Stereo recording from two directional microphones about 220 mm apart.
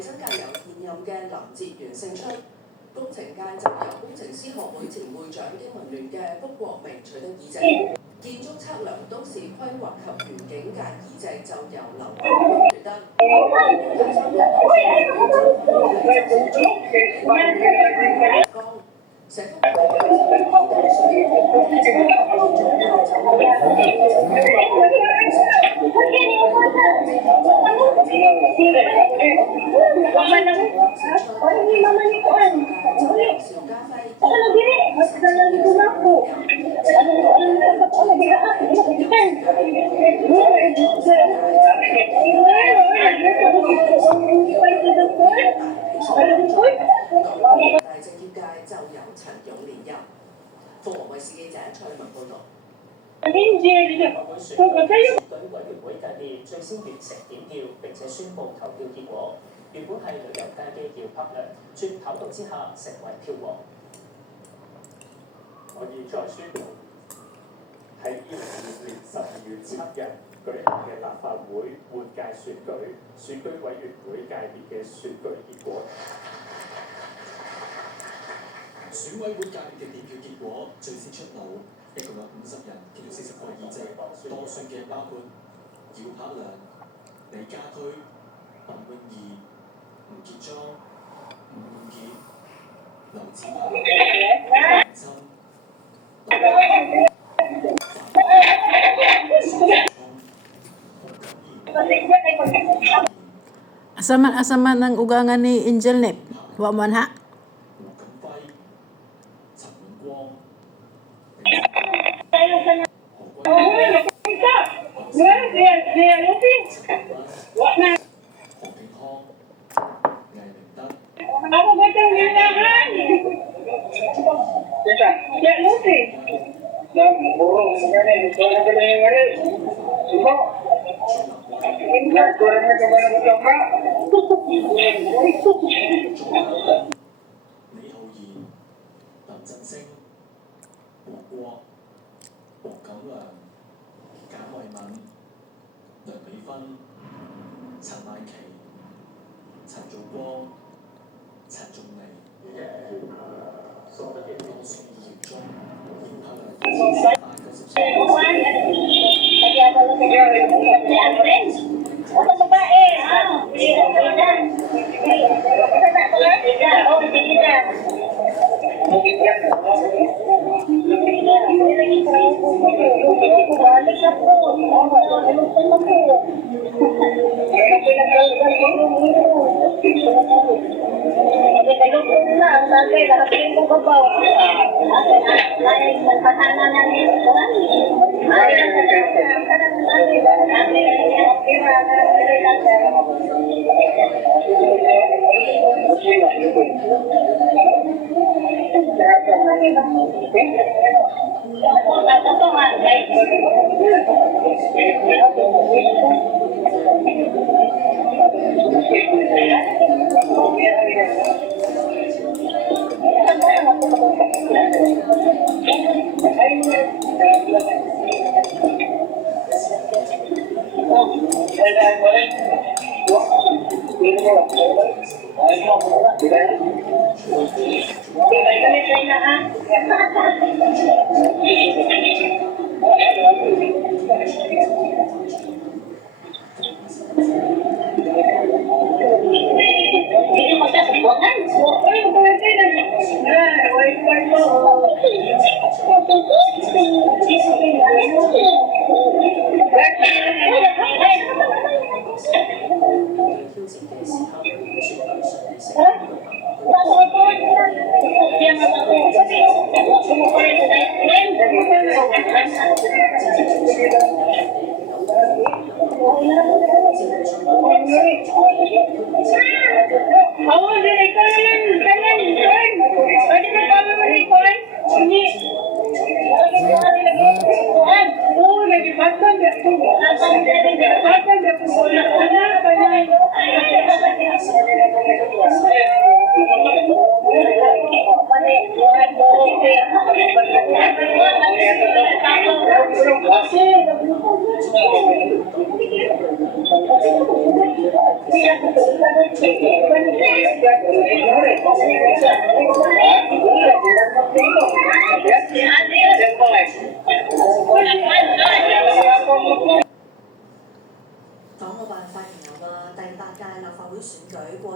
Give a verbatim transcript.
新界由現任嘅林哲元勝出，工程界就由工程師學會前會長經民聯嘅卜國明取得議席，建築測量、都市規劃及園境界議席就由劉國勳奪得。第三個當選嘅就係周小松、李文宇、黃江、社福界嘅陳建水、地政及建築界就由陳建輝勝出。鳳凰衛視記者蔡文報道。選舉委員會近年最先完成點票，並且宣布投票結果。原本係旅遊界嘅姚柏良，轉跑道之下成為票王。我現在宣布，喺二零二零年十二月七日舉行嘅立法會換屆選舉，選舉委員會界別嘅選舉結果。選委會界別嘅點票結果最先出爐，一共有五十人競逐四十個議席，當選嘅包括姚柏良、李家駒、文詠儀、吳傑莊、吳夢潔、劉子文、陳琛、Asamat-asamat ng ugangan ni Angel Nip. Wa man ha? Ako babae. Sige na. Basta na ko ha? Sige na. Oo, sige na. Bukit yan. Balik na po. Nalutan na po. Nagkalutong na. Ang tatay, nakapiling ko kabaw. Magpasana na niyo. Ay, ang講個辦法，然後個第八屆立法會選舉過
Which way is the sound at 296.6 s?
25° right (ahead or behind).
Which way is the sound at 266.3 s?
15° right (ahead or behind).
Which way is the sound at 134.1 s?
25° right (ahead or behind).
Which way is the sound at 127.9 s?
5° right (ahead or behind).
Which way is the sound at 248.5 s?
25° right (ahead or behind).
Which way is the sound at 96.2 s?
5° right (ahead or behind).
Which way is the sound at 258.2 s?
Centre (ahead or behind).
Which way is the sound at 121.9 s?
5° right (ahead or behind).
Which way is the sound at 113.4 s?
5° right (ahead or behind).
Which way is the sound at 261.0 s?
5° right (ahead or behind).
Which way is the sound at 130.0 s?
25° right (ahead or behind).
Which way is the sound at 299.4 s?
Centre (ahead or behind).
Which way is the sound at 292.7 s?
10° right (ahead or behind).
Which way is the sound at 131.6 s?
5° right (ahead or behind).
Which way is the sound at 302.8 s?
5° right (ahead or behind).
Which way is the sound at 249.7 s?
5° right (ahead or behind).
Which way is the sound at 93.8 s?
5° right (ahead or behind).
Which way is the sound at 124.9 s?
5° right (ahead or behind).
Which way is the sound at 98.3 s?
5° right (ahead or behind).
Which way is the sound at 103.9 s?
Centre (ahead or behind).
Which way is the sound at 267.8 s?
10° right (ahead or behind).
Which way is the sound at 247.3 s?
Centre (ahead or behind).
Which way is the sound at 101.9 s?
Centre (ahead or behind).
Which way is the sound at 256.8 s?
25° right (ahead or behind).